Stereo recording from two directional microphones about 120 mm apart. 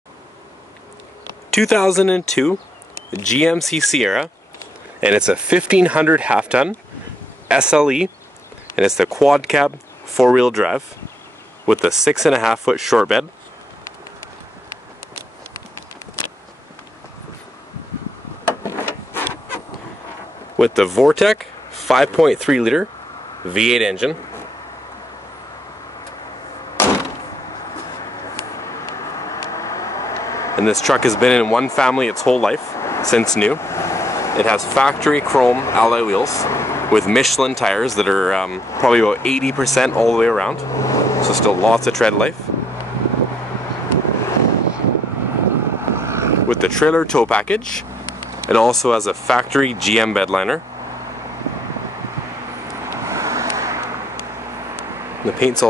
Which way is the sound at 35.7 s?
5° left (ahead or behind).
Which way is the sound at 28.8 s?
30° left (ahead or behind).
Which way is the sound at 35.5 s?
20° left (ahead or behind).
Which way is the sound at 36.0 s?
25° left (ahead or behind).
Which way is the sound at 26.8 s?
20° left (ahead or behind).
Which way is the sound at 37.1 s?
Centre (ahead or behind).